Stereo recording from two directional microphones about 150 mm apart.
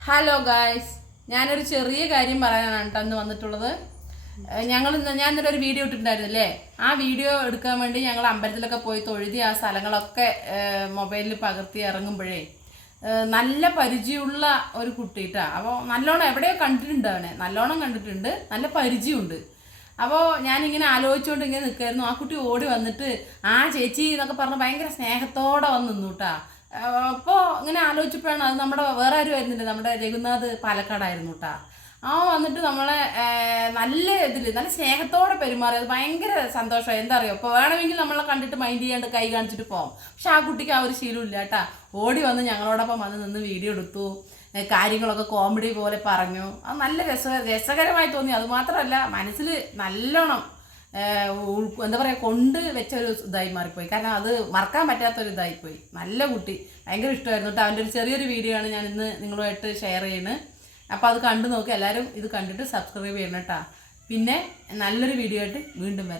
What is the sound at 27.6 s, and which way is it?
Speech, 15° left (ahead or behind).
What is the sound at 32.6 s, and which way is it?
Speech, 15° left (ahead or behind).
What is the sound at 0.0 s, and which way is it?
A woman's voice, 15° left (ahead or behind).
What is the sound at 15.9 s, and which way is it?
A woman's voice, 15° left (ahead or behind).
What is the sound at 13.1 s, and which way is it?
A woman's voice, 10° left (ahead or behind).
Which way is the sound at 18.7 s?
15° left (ahead or behind).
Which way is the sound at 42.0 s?
15° left (ahead or behind).